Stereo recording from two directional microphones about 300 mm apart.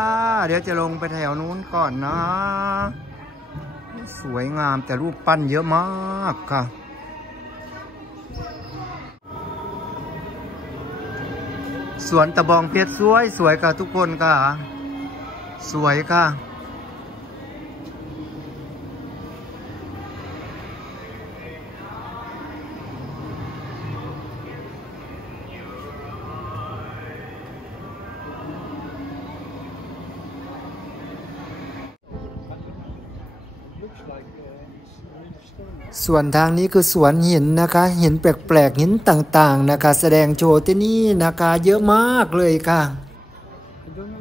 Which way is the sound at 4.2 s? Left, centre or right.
Centre.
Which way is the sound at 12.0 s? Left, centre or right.
Centre.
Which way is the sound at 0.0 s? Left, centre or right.
Centre.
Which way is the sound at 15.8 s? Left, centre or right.
Centre.